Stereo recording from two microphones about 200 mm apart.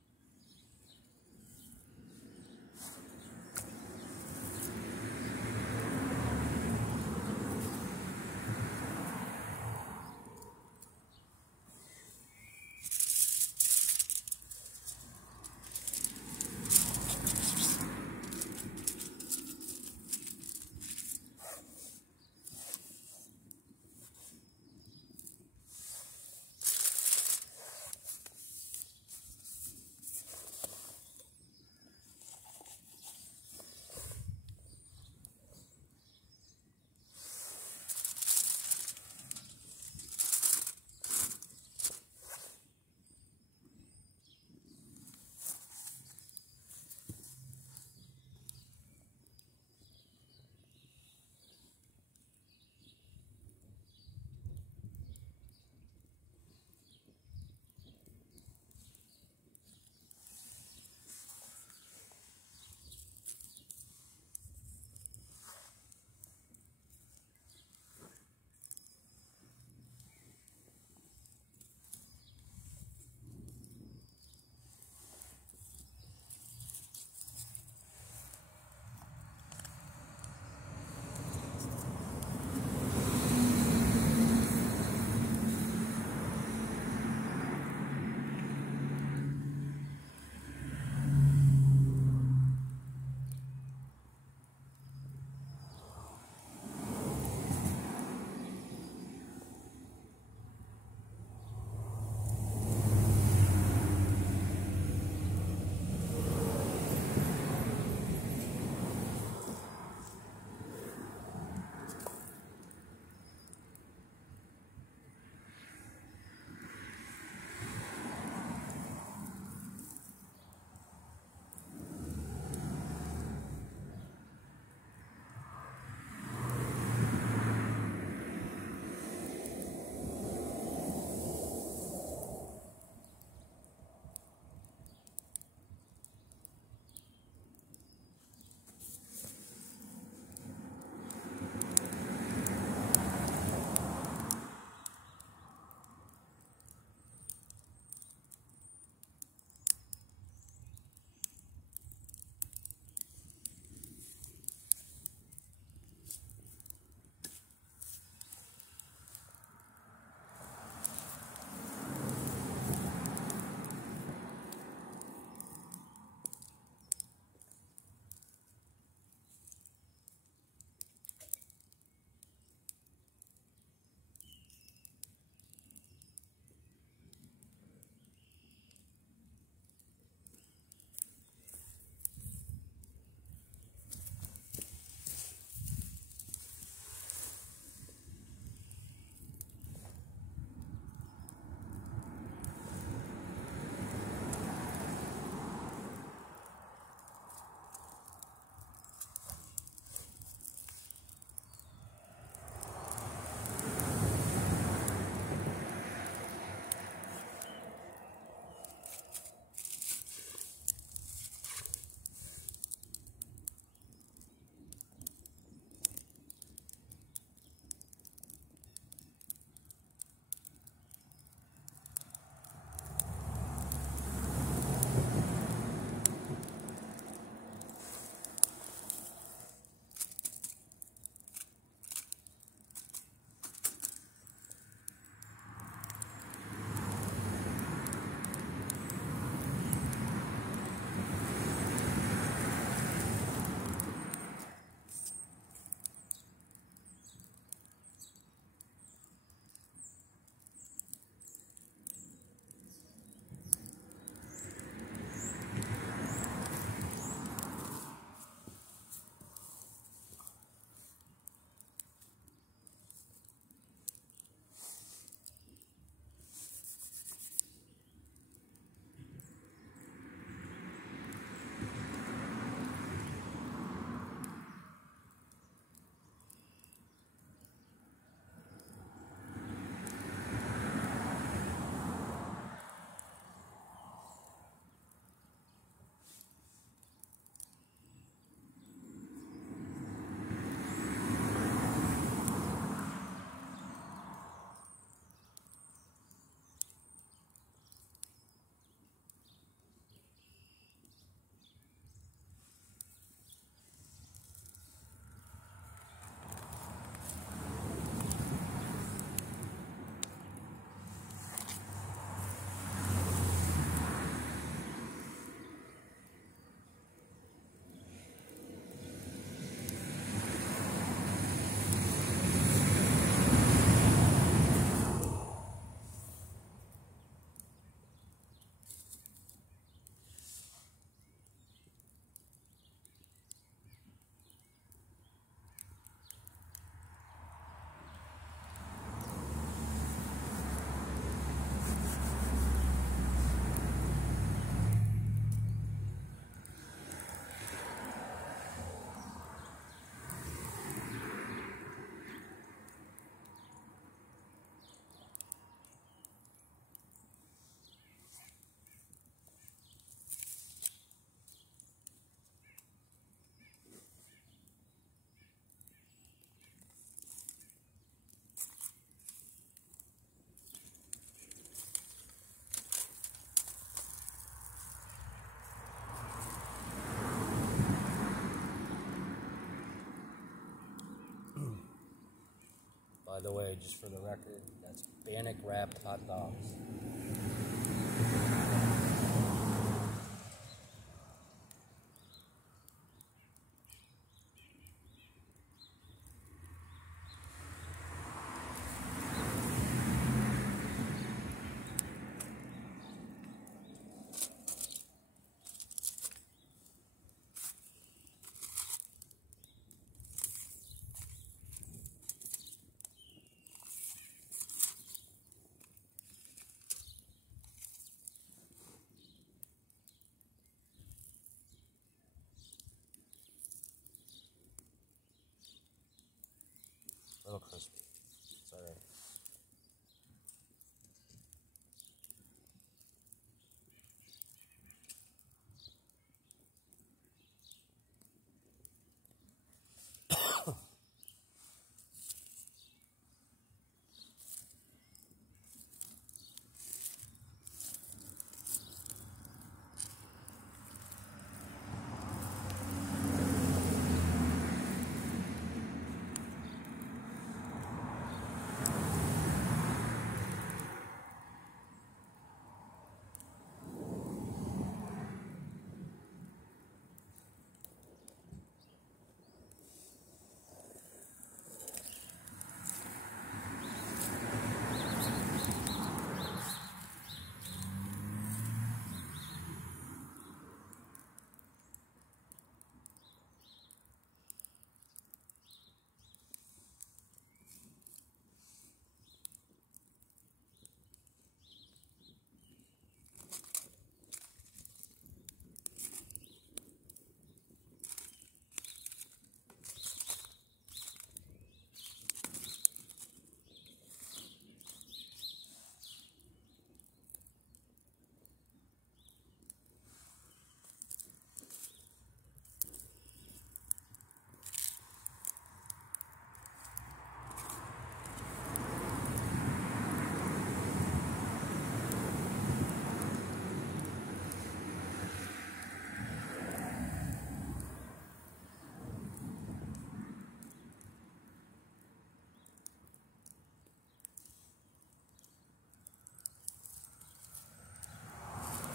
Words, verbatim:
By the way, just for the record, that's Bannock wrapped hot dogs. A little crispy. It's alright.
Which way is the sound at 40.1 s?
Centre (ahead or behind).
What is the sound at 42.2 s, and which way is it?
Walk, 15° left (ahead or behind).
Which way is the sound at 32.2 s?
30° left (ahead or behind).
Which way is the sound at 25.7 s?
20° left (ahead or behind).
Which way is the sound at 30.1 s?
15° left (ahead or behind).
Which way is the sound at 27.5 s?
15° left (ahead or behind).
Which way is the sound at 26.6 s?
Centre (ahead or behind).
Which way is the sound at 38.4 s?
Centre (ahead or behind).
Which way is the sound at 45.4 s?
15° left (ahead or behind).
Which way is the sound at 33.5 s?
15° left (ahead or behind).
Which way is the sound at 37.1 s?
15° left (ahead or behind).